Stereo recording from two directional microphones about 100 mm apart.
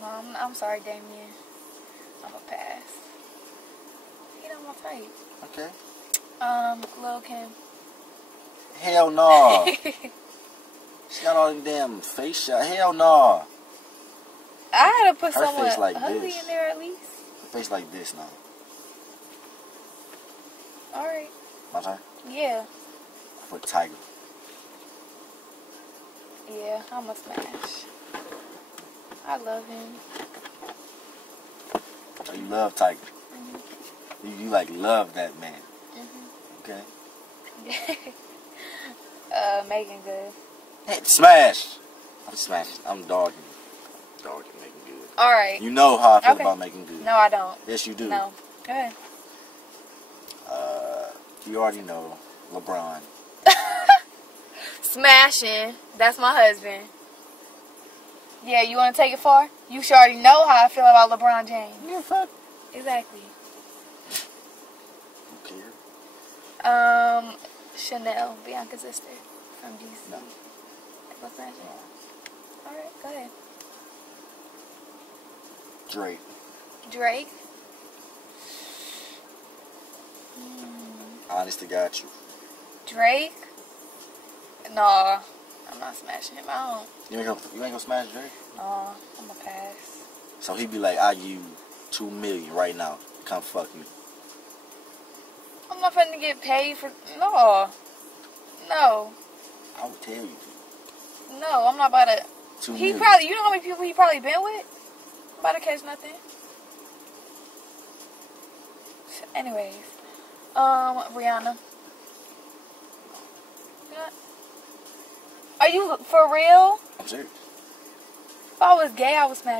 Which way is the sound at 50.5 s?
15° left (ahead or behind).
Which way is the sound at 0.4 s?
15° left (ahead or behind).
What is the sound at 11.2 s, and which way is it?
Speech, 5° left (ahead or behind).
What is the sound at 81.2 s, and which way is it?
Speech, 10° left (ahead or behind).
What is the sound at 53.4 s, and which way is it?
Honk, 5° right (ahead or behind).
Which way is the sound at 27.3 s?
10° left (ahead or behind).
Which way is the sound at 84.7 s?
5° right (ahead or behind).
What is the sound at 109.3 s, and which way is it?
Speech, 5° right (ahead or behind).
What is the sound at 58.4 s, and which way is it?
A woman's voice, 5° right (ahead or behind).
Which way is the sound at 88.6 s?
15° right (ahead or behind).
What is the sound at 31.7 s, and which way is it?
Vehicle, 10° left (ahead or behind).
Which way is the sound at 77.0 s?
10° right (ahead or behind).